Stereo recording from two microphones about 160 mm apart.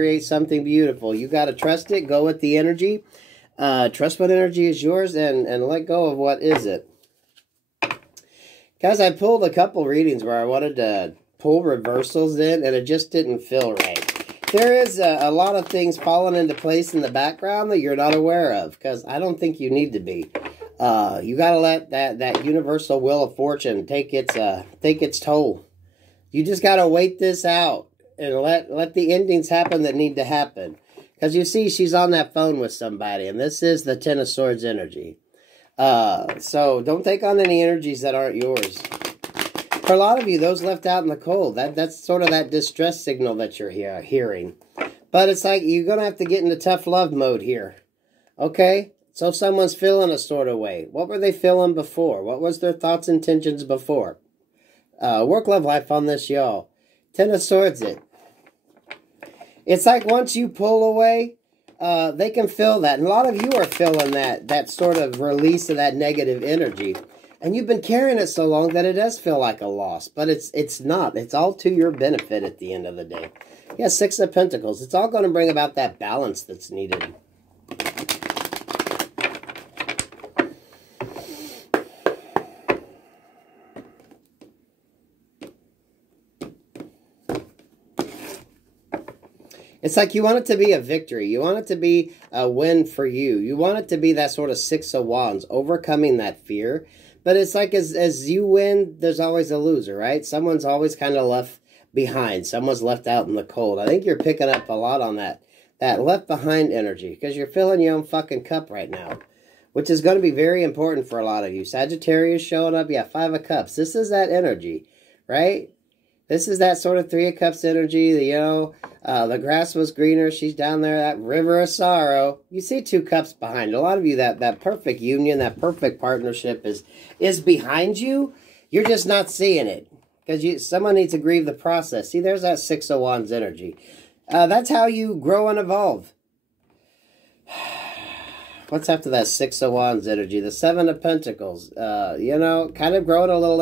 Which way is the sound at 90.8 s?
20° right (ahead or behind).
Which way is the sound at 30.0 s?
15° right (ahead or behind).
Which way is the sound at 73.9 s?
20° right (ahead or behind).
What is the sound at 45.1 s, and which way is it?
Speech, 20° right (ahead or behind).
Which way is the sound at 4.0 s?
15° right (ahead or behind).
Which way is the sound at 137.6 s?
15° right (ahead or behind).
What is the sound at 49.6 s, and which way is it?
Speech, 20° right (ahead or behind).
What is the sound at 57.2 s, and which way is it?
Speech, 20° right (ahead or behind).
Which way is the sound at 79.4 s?
45° left (ahead or behind).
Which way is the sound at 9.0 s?
20° right (ahead or behind).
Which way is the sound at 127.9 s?
15° right (ahead or behind).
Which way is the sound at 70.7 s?
20° right (ahead or behind).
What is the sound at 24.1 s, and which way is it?
Speech, 15° right (ahead or behind).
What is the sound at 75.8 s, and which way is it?
Speech, 20° right (ahead or behind).